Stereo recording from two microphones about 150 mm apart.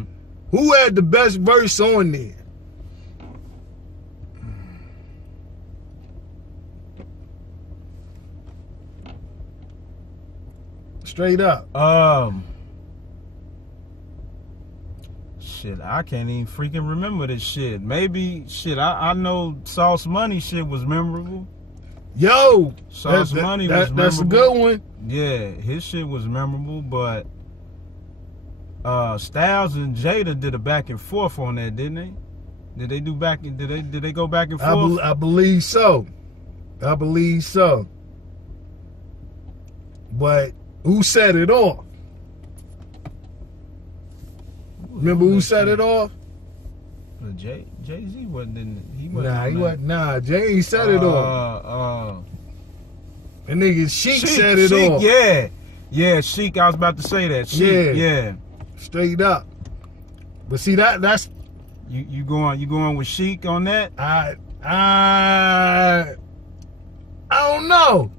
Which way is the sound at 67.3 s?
30° right (ahead or behind).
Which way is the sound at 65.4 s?
25° right (ahead or behind).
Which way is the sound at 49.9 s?
25° right (ahead or behind).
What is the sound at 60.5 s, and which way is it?
A man's voice, 25° right (ahead or behind).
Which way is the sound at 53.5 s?
25° right (ahead or behind).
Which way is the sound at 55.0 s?
25° left (ahead or behind).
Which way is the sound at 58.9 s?
25° right (ahead or behind).